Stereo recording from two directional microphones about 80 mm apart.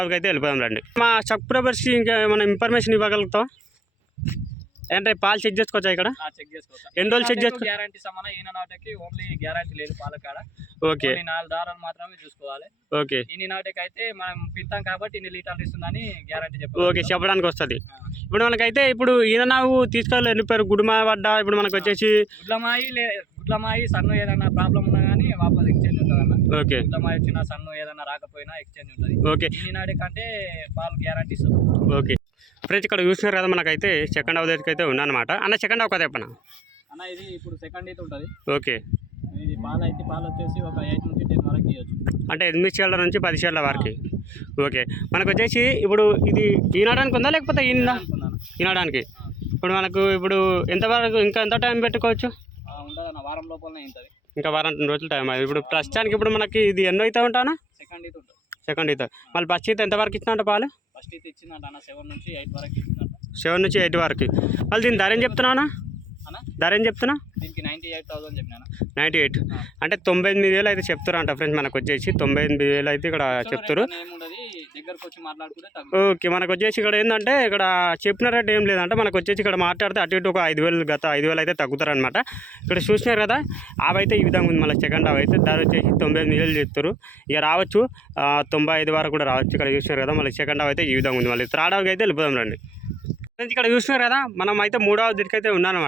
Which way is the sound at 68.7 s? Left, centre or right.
Centre.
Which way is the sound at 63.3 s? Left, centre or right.
Centre.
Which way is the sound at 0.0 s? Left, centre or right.
Centre.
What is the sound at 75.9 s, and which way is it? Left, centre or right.
Speech, centre.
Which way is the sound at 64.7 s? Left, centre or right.
Centre.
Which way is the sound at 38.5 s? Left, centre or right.
Left.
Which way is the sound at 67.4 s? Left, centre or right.
Left.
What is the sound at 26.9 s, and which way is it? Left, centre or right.
Speech, left.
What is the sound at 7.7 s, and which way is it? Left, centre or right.
Speech, left.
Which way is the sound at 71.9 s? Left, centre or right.
Centre.